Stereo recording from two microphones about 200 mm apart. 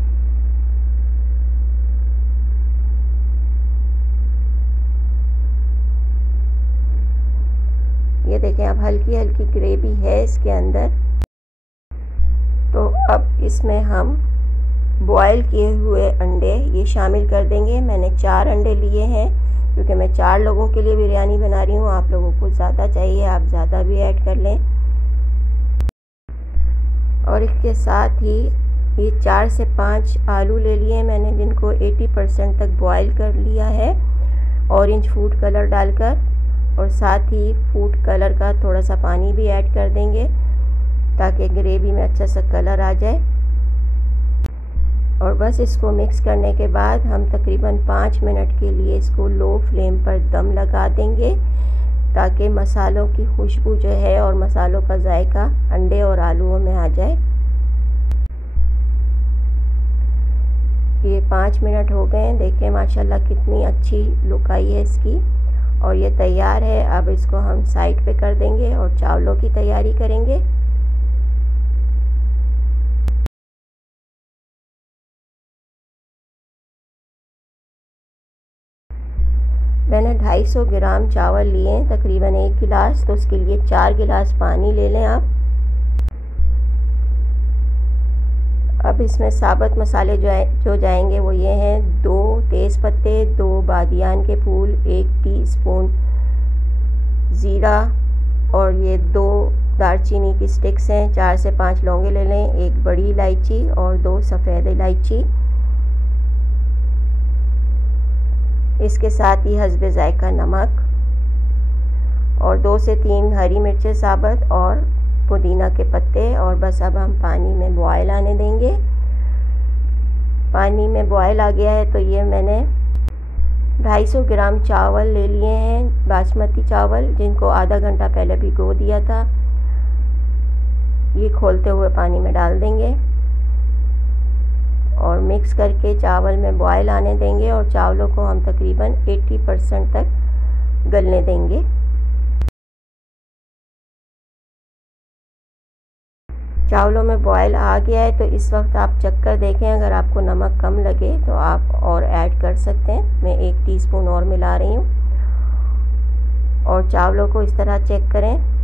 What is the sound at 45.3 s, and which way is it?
Speech, 10° left (ahead or behind).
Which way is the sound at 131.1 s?
5° left (ahead or behind).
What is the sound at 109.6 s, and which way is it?
Speech, 10° right (ahead or behind).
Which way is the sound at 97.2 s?
5° left (ahead or behind).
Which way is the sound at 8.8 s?
5° left (ahead or behind).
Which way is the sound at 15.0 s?
10° left (ahead or behind).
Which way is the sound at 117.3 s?
10° left (ahead or behind).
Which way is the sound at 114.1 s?
10° right (ahead or behind).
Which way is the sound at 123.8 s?
5° left (ahead or behind).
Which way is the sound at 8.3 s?
10° left (ahead or behind).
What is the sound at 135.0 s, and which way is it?
A woman's voice, 5° left (ahead or behind).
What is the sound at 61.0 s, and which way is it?
Speech, 10° left (ahead or behind).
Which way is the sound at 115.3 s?
5° left (ahead or behind).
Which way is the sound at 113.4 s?
5° left (ahead or behind).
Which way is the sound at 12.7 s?
10° left (ahead or behind).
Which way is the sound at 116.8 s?
15° right (ahead or behind).